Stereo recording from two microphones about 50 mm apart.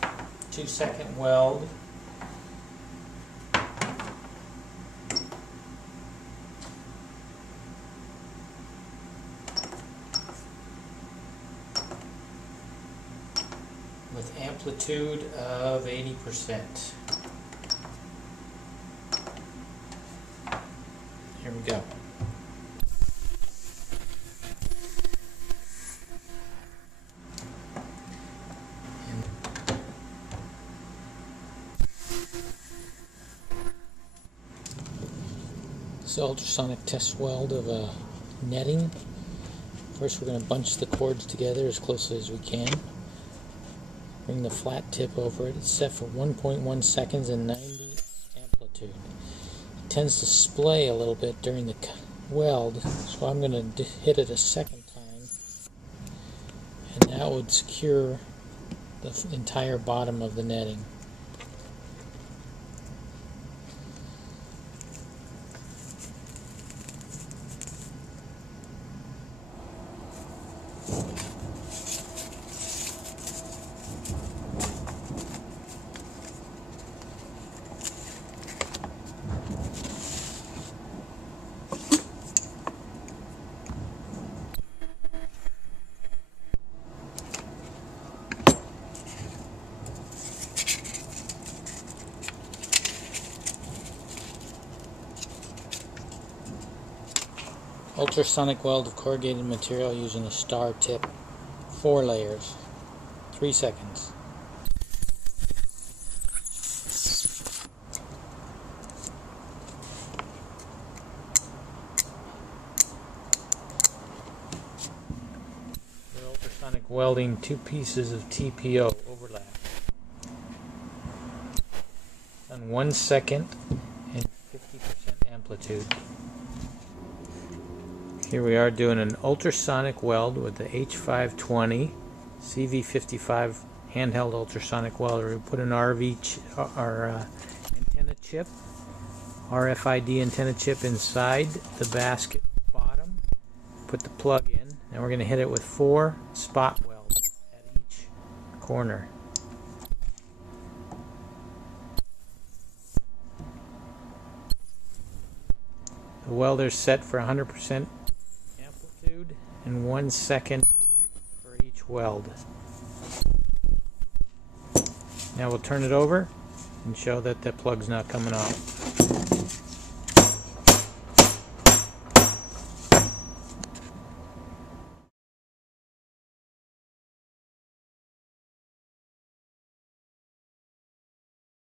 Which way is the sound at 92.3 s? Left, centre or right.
Centre.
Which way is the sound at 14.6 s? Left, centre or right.
Centre.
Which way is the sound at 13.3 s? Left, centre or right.
Centre.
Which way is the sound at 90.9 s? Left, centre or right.
Centre.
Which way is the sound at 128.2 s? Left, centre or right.
Centre.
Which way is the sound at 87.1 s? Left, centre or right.
Centre.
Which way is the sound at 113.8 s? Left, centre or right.
Centre.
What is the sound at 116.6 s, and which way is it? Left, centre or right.
Speech, centre.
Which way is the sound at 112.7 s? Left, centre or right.
Centre.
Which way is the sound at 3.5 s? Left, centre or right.
Centre.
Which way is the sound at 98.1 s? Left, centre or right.
Centre.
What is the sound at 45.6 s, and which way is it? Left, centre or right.
Speech, centre.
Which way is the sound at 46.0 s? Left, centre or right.
Centre.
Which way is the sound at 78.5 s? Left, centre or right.
Centre.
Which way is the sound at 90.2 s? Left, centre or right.
Centre.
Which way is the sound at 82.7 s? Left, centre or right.
Centre.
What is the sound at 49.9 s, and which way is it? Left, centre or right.
Speech, centre.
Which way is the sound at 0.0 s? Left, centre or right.
Centre.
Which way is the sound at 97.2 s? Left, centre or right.
Centre.